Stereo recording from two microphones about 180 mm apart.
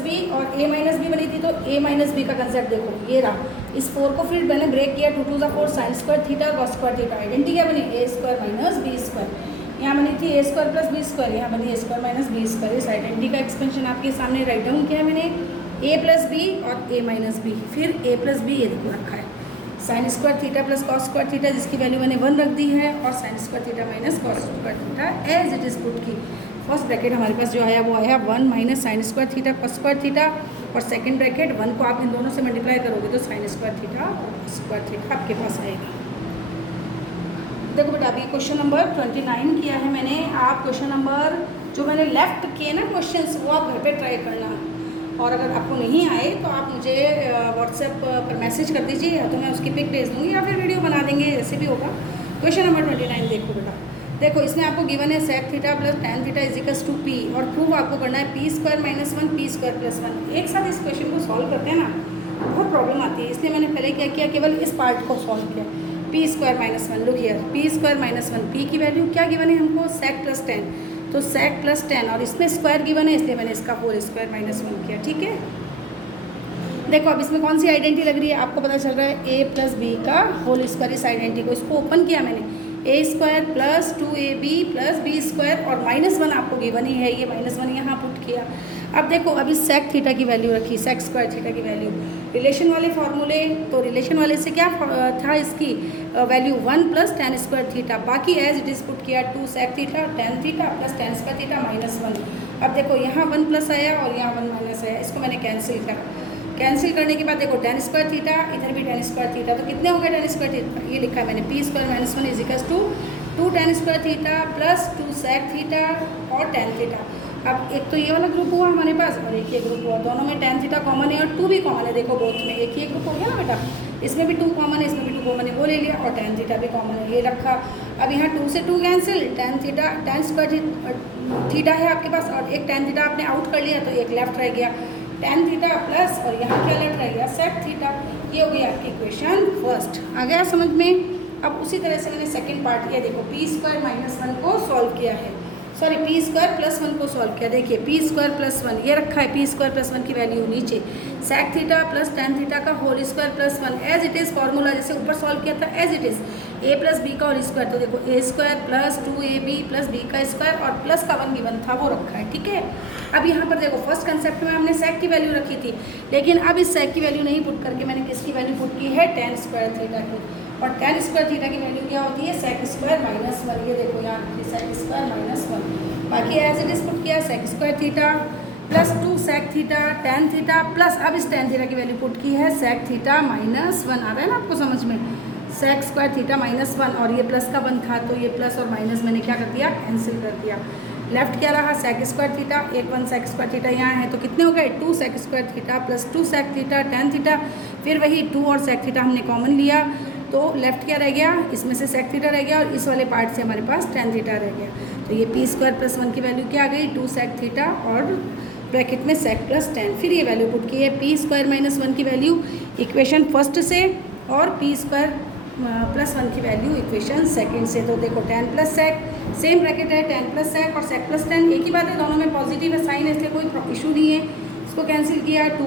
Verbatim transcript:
B और ए minus B बनी थी, तो ए माइनस बी का कंसेप्ट देखो ये रहा। इस फोर को फिर मैंने ब्रेक किया, टू टू ज़ा four sine square theta cos square theta. Identity क्या बनी, ए स्क्वायर माइनस बी स्क्वायर। यहाँ बनी थी ए स्क्वायर प्लस बी स्क्वायर, यहाँ बनी ए स्क्वायर माइनस बी स्क्वायर। इस आइडेंटिटी का एक्सपेंशन आपके सामने राइट डाउन किया मैंने, ए प्लस बी और ए माइनस बी, फिर ए प्लस बी ये देखो रखा है, sine square theta plus cos square theta जिसकी वैल्यू मैंने वन रख दी है, और sine square theta minus cos square theta as it is put की। फर्स्ट ब्रैकेट हमारे पास जो आया वो आया one minus sine square theta cos square theta, और सेकंड ब्रैकेट वन को आप इन दोनों से मल्टीप्लाई करोगे तो sine square theta square theta आपके पास आएगा। देखो बेटा अभी क्वेश्चन नंबर ट्वेंटी नाइन किया है मैंने। आप क्वेश्चन नंबर जो मैंने लेफ्ट किए ना क्वेश्चंस वो आप घर पे ट्राई करना, और अगर आपको नहीं आए तो आप मुझे व्हाट्सएप पर मैसेज कर दीजिए, या तो मैं उसकी पिक भेज दूँगी या फिर वीडियो बना देंगे, ऐसे भी होगा। क्वेश्चन नंबर ट्वेंटी नाइन देखो बेटा, देखो इसमें आपको गिवन है sec theta plus tan theta equals to P, और प्रूव आपको करना है P square minus one P square plus one. एक साथ इस क्वेश्चन को सॉल्व करते हैं ना बहुत प्रॉब्लम आती है, इसलिए मैंने पहले क्या किया, केवल इस पार्ट को सॉल्व किया। P square minus one, look here, P square minus one, P की वैल्यू क्या गिवन है हमको, सेक प्लस टेन, तो सेक प्लस टेन, और इसमें स्क्वायर गिवन है इसलिए मैंने इसका होल स्क्वायर माइनस वन किया। ठीक है, देखो अब इसमें कौन सी आइडेंटिटी लग रही है, आपको पता चल रहा है ए प्लस बी का होल स्क्वायर। इस आइडेंटिटी को इसको ओपन किया मैंने, ए square plus two A B plus B square, और माइनस वन आपको गिवन ही है, ये माइनस वन यहाँ पुट किया। अब देखो अभी सेक थीटा की वैल्यू रखी, सेक स्क्वायर थीटा की वैल्यू, रिलेशन वाले फार्मूले, तो रिलेशन वाले से क्या था इसकी value one plus ten square theta, बाकी एज इट इज़ पुट किया to sec theta tan theta plus ten square theta minus one. अब देखो यहाँ वन प्लस आया और यहाँ वन माइनस आया, इसको मैंने कैंसिल करा। कैंसिल करने के बाद देखो टेन स्क्वायर थीटा, इधर भी टेन स्क्वायर थीटा, तो कितने हो गए टेन स्क्वायर थीटा, ये लिखा है मैंने P square minus one is equals to to ten square theta plus two sec theta और टेन थीटा। अब एक तो ये वाला ग्रुप हुआ हमारे पास और एक ये ग्रुप हुआ, दोनों में टेन थीटा कॉमन है और टू भी कॉमन है। देखो बोथ में एक ही ग्रुप हो गया ना बेटा, इसमें भी टू कॉमन है इसमें भी टू कॉमन है, वो ले लिया, और टेन थीटा भी कॉमन है ये रखा। अब यहाँ टू से to cancel, tan theta tan square theta है आपके पास और एक टेन थीटा आपने आउट कर लिया तो एक लेफ्ट रह गया, टेन थीटा प्लस और यहाँ क्या लेफ्ट रह गया सेक थीटा। ये हो गई आपकी इक्वेशन फर्स्ट, आ गया समझ में। अब उसी तरह से मैंने सेकंड पार्ट, ये देखो पी स्क्वायर माइनस वन को सॉल्व किया है, sorry P square plus one को सॉल्व किया। देखिए पी स्क्वायर प्लस वन ये रखा है, पी स्क्वायर प्लस वन की वैल्यू नीचे, sec theta plus tan theta का whole square plus one as it is formula जैसे ऊपर सॉल्व किया था as it is, A plus B का होल स्क्वायर, तो देखो ए square plus two A B plus B का स्क्वायर और प्लस का वन गिवन था वो रखा है। ठीक है, अब यहाँ पर देखो फर्स्ट कंसेप्ट में हमने सेक की वैल्यू रखी थी, लेकिन अब इस सेक की वैल्यू नहीं पुट करके मैंने किसकी वैल्यू पुट की है, टेन स्क्वायर थीटा की, और टेन स्क्वायर थीटा की वैल्यू क्या होती है, सेक स्क्वायर माइनस वन। ये देखो यहाँ सेक स्क्वायर माइनस वन, बाकी एज इट इज पुट किया sec square theta plus two sec theta tan theta plus अब इस टेन थीटा की वैल्यू पुट की है सेक थीटा माइनस वन। आ रहा है ना आपको समझ में, sec square theta minus one और ये प्लस का वन था तो ये प्लस और माइनस मैंने क्या कर दिया, कैंसिल कर दिया। लेफ्ट क्या रहा, सेक स्क्वायर थीटा, एक वन सेक स्क्वायर थीटा यहाँ है तो कितने हो गए, to sec square theta plus two sec theta tan theta, फिर वही टू और सेक थीटा हमने कॉमन लिया तो लेफ्ट क्या रह गया, इसमें से सेक थीटा रह गया और इस वाले पार्ट से हमारे पास टेन थीटा रह गया। तो ये पी स्क्वायर प्लस वन की वैल्यू क्या आ गई, टू सेक थीटा और ब्रैकेट में सेक प्लस टेन, फिर ये वैल्यू पुट की है पी स्क्वायर माइनस वन की वैल्यू इक्वेशन फर्स्ट से और पी स्क्वायर प्लस वन की वैल्यू इक्वेशन सेकंड से। तो देखो ten plus sec, same bracket है, टेन प्लस सेक और सेक प्लस टेन एक ही बात है, दोनों में पॉजिटिव है साइन है इसलिए कोई इशू नहीं है। इसको कैंसिल किया, टू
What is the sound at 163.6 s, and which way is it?
A woman's voice, 55° right (ahead or behind).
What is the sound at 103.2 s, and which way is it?
A woman's voice, 50° right (ahead or behind).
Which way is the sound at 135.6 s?
50° right (ahead or behind).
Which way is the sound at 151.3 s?
60° right (ahead or behind).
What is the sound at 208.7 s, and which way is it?
A woman's voice, 50° right (ahead or behind).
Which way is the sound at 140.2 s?
50° right (ahead or behind).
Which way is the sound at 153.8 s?
60° right (ahead or behind).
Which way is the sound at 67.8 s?
45° right (ahead or behind).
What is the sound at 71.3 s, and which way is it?
A woman's voice, 55° right (ahead or behind).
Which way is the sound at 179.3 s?
65° right (ahead or behind).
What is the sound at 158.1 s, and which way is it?
A woman's voice, 65° right (ahead or behind).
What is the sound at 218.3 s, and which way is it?
A woman's voice, 65° right (ahead or behind).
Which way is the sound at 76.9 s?
45° right (ahead or behind).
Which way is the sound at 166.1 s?
65° right (ahead or behind).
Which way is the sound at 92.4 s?
50° right (ahead or behind).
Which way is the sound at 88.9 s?
45° right (ahead or behind).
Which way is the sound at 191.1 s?
65° right (ahead or behind).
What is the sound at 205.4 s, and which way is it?
A woman's voice, 65° right (ahead or behind).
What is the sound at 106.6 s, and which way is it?
A woman's voice, 55° right (ahead or behind).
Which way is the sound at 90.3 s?
50° right (ahead or behind).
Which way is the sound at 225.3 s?
60° right (ahead or behind).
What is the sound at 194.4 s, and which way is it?
A woman's voice, 45° right (ahead or behind).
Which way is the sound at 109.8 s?
55° right (ahead or behind).